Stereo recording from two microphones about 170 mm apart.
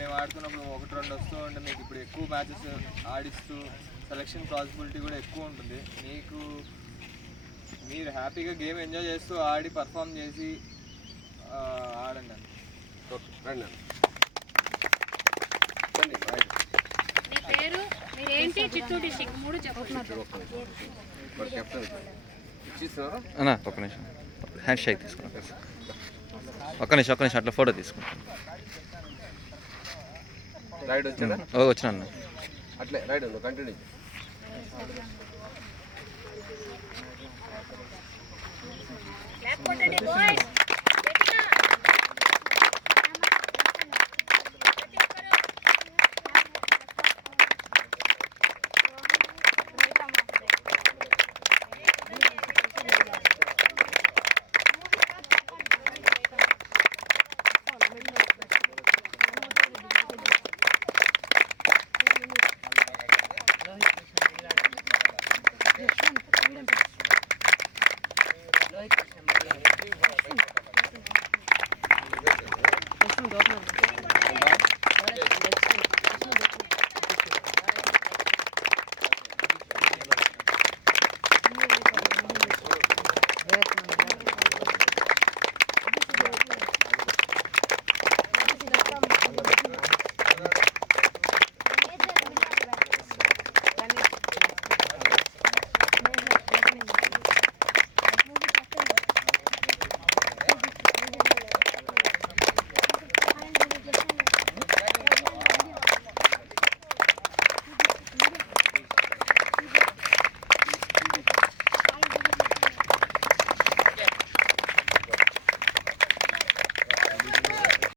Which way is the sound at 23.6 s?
5° left (ahead or behind).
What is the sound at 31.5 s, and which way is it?
Speech, centre (ahead or behind).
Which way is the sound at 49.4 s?
75° right (ahead or behind).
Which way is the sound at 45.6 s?
90° right.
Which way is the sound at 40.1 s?
90° right.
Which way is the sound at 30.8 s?
15° right (ahead or behind).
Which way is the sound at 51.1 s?
90° right.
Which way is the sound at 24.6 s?
Centre (ahead or behind).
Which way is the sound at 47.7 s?
60° right (ahead or behind).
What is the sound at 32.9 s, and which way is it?
Speech, 20° right (ahead or behind).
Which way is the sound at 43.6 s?
75° right (ahead or behind).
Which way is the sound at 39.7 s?
75° right (ahead or behind).